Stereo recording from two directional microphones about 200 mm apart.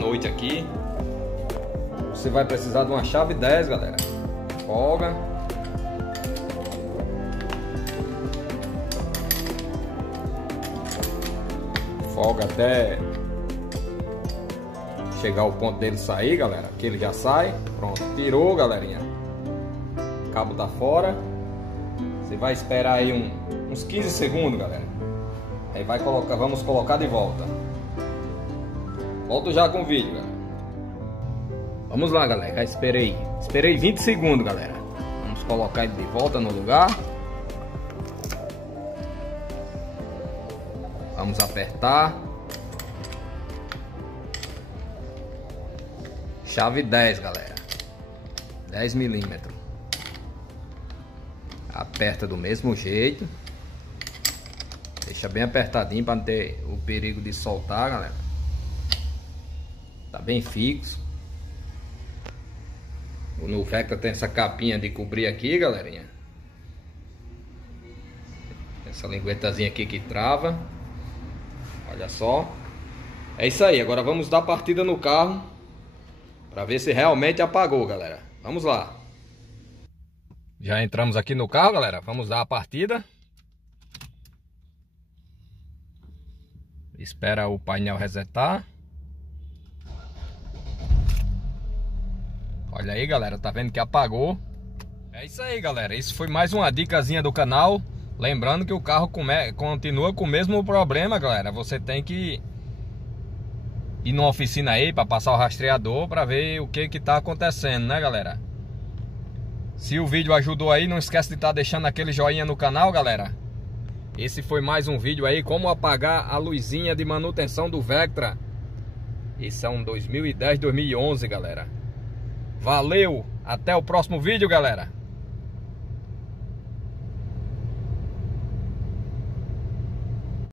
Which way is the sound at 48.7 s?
15° left (ahead or behind).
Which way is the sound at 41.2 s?
15° left (ahead or behind).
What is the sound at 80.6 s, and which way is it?
Speech, 5° left (ahead or behind).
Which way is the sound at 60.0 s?
10° left (ahead or behind).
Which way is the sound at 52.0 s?
15° left (ahead or behind).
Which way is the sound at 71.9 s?
5° right (ahead or behind).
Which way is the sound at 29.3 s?
10° left (ahead or behind).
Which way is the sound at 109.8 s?
Centre (ahead or behind).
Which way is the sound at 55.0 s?
15° left (ahead or behind).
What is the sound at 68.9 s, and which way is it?
A man's voice, centre (ahead or behind).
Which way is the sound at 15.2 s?
10° left (ahead or behind).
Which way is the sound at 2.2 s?
10° left (ahead or behind).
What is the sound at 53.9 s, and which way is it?
Typing, centre (ahead or behind).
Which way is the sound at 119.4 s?
10° right (ahead or behind).